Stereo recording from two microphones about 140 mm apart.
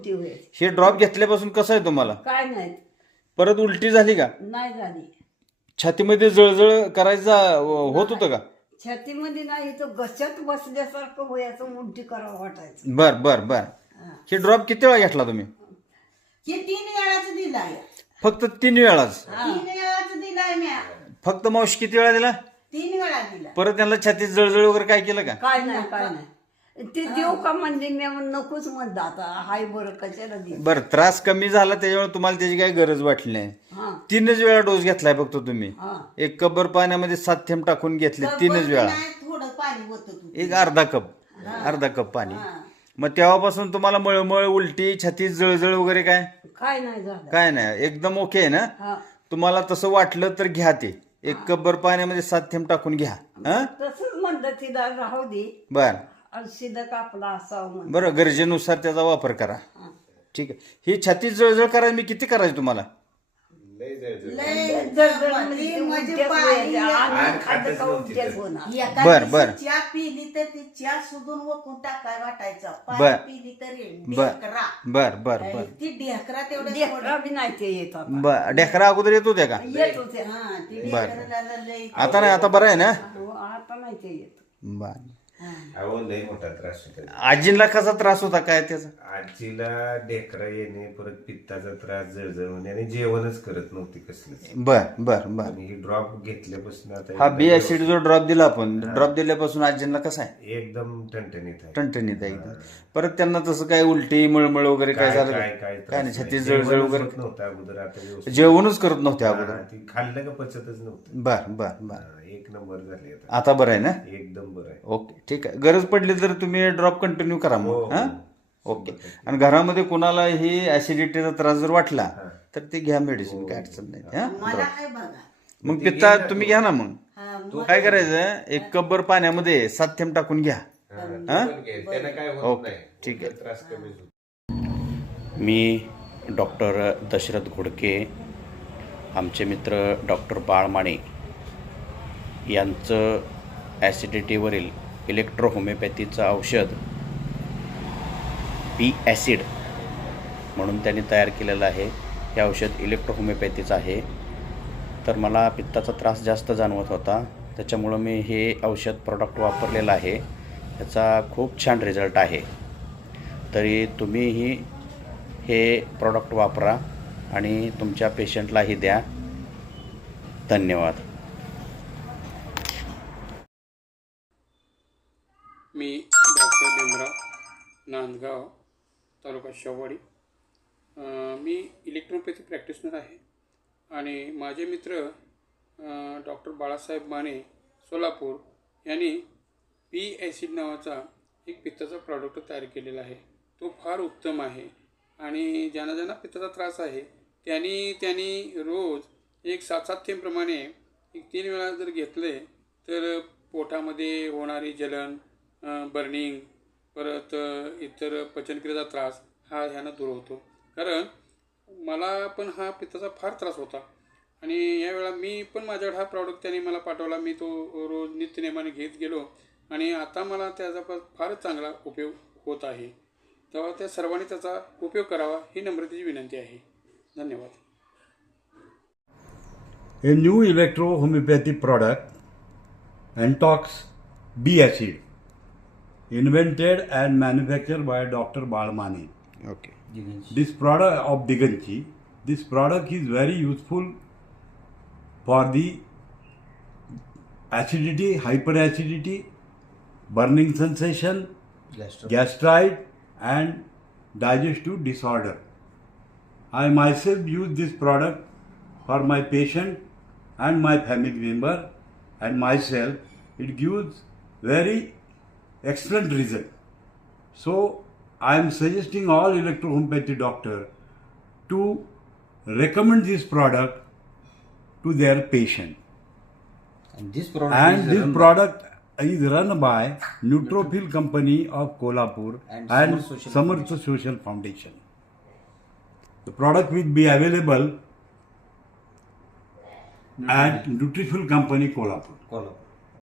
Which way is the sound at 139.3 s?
10° right (ahead or behind).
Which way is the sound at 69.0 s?
20° left (ahead or behind).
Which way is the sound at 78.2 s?
20° left (ahead or behind).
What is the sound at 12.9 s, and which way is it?
A man's voice, 25° left (ahead or behind).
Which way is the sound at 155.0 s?
5° right (ahead or behind).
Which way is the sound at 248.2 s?
15° left (ahead or behind).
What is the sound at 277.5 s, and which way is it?
A man's voice, 25° left (ahead or behind).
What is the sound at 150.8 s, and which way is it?
A man's voice, 10° right (ahead or behind).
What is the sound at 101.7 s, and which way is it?
A man's voice, 25° left (ahead or behind).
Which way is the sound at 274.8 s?
35° left (ahead or behind).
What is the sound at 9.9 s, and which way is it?
A man's voice, 35° left (ahead or behind).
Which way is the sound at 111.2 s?
25° left (ahead or behind).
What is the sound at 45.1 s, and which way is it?
A man's voice, 25° left (ahead or behind).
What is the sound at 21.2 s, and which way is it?
A man's voice, 20° left (ahead or behind).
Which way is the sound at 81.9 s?
25° left (ahead or behind).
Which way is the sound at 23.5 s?
20° left (ahead or behind).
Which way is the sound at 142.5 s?
5° right (ahead or behind).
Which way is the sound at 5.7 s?
30° left (ahead or behind).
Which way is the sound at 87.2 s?
15° left (ahead or behind).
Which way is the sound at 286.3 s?
25° left (ahead or behind).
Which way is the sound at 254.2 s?
20° left (ahead or behind).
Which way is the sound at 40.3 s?
20° left (ahead or behind).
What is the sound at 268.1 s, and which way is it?
Speech, 10° left (ahead or behind).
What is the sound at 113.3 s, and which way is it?
A man's voice, 25° left (ahead or behind).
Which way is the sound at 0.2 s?
25° left (ahead or behind).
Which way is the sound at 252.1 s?
20° left (ahead or behind).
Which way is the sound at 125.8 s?
5° left (ahead or behind).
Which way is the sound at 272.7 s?
30° left (ahead or behind).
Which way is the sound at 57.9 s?
25° left (ahead or behind).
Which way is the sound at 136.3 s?
5° right (ahead or behind).